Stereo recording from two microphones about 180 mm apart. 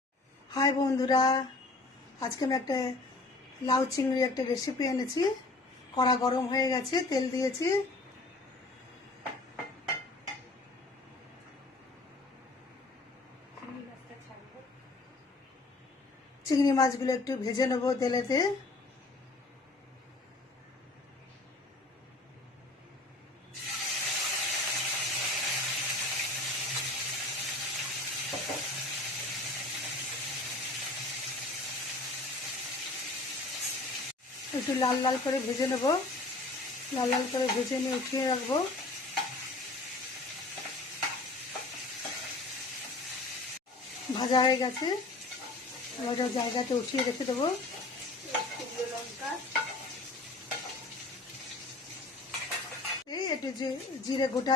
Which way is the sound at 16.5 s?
20° left (ahead or behind).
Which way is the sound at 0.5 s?
20° left (ahead or behind).